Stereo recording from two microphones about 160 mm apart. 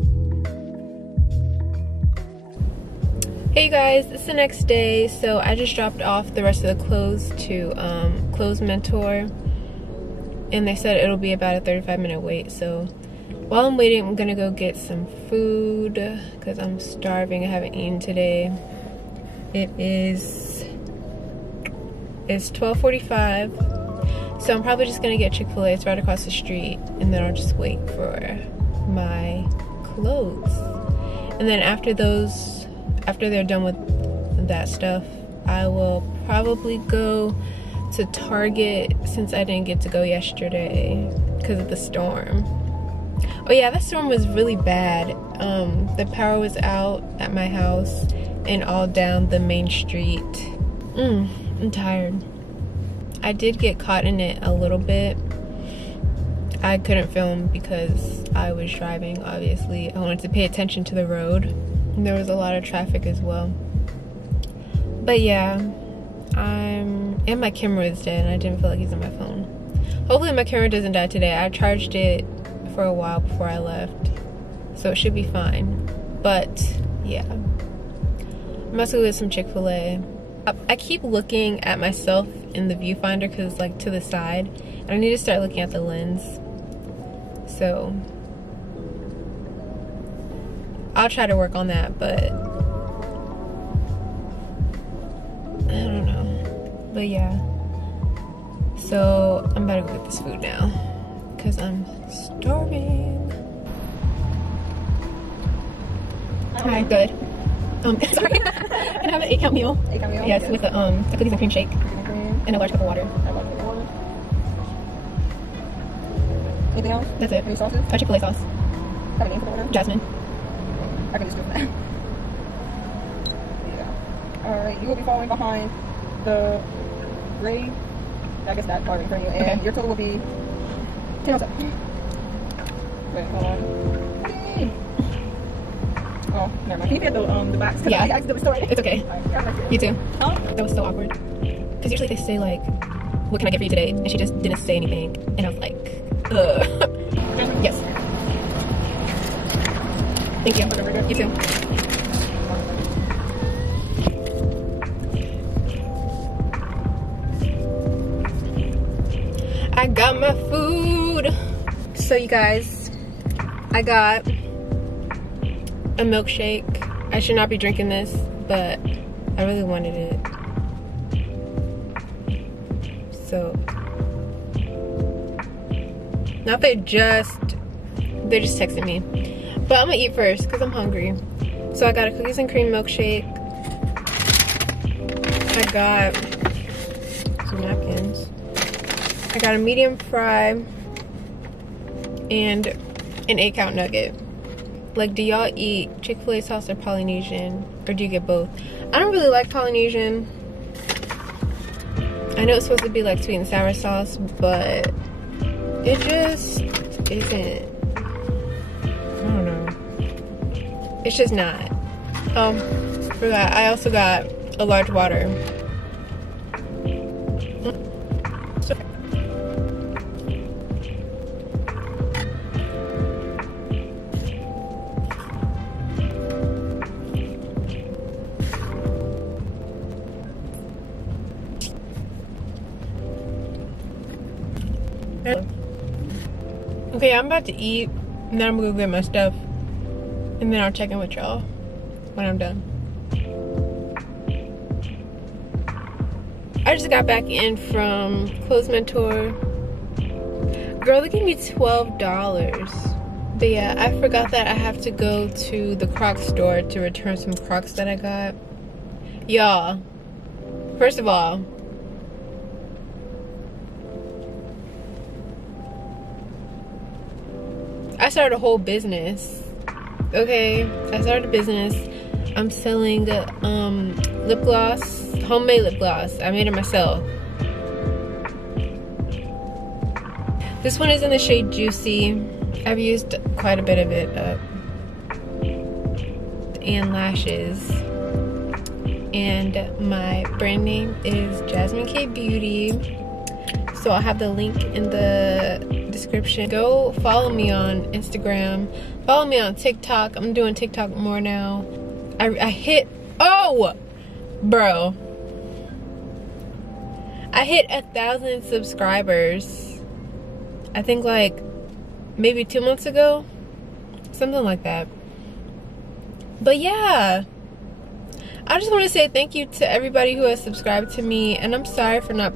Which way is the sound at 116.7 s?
10° right (ahead or behind).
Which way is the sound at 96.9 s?
10° right (ahead or behind).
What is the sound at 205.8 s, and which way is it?
Music, 10° left (ahead or behind).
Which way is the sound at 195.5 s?
45° left (ahead or behind).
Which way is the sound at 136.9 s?
10° right (ahead or behind).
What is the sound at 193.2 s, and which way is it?
A woman's voice, 10° left (ahead or behind).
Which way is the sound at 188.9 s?
10° right (ahead or behind).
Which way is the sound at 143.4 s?
5° right (ahead or behind).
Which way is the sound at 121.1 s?
10° right (ahead or behind).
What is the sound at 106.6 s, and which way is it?
A woman's voice, 10° right (ahead or behind).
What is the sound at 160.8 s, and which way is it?
Music, 45° left (ahead or behind).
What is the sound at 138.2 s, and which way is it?
Speech, 10° right (ahead or behind).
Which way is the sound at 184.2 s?
10° left (ahead or behind).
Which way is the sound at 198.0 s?
45° left (ahead or behind).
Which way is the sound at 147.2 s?
10° right (ahead or behind).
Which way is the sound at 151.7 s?
10° left (ahead or behind).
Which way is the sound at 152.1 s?
10° right (ahead or behind).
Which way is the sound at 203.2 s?
10° left (ahead or behind).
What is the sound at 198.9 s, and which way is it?
A woman's voice, 10° left (ahead or behind).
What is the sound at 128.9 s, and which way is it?
Speech, 10° right (ahead or behind).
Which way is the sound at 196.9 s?
Centre (ahead or behind).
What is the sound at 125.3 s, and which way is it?
Speech, 15° right (ahead or behind).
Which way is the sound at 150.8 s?
10° right (ahead or behind).